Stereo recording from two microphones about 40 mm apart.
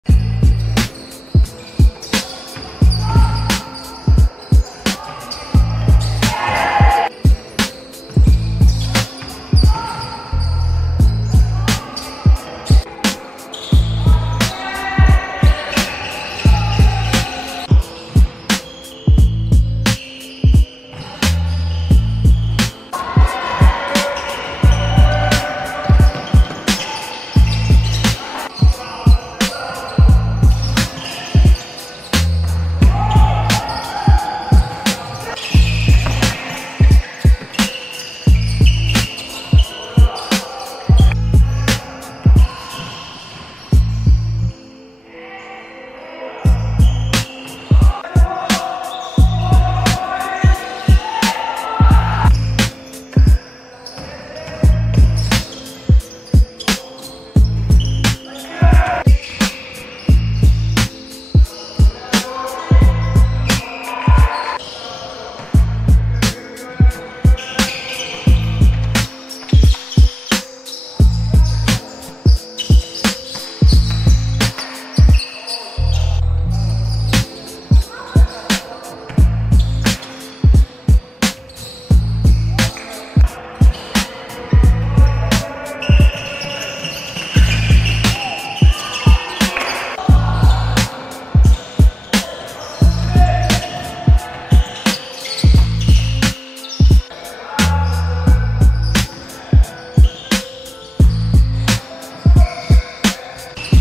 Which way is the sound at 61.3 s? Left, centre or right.
Centre.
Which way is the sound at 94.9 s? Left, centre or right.
Left.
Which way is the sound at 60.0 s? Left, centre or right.
Centre.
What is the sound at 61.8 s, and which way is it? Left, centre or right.
Music, centre.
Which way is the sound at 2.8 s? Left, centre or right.
Centre.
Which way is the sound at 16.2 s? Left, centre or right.
Left.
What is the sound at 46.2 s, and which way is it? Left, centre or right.
Music, centre.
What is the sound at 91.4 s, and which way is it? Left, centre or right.
Music, centre.